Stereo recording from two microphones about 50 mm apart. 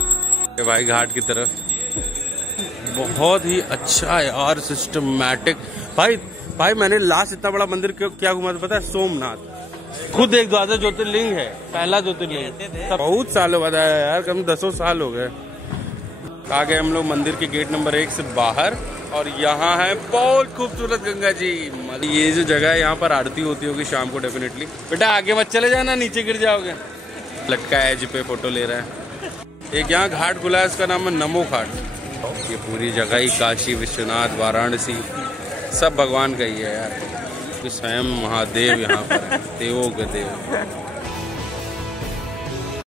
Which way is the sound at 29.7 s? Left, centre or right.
Centre.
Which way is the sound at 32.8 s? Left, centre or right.
Centre.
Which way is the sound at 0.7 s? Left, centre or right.
Right.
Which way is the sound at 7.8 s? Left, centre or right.
Right.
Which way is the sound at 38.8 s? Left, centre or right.
Left.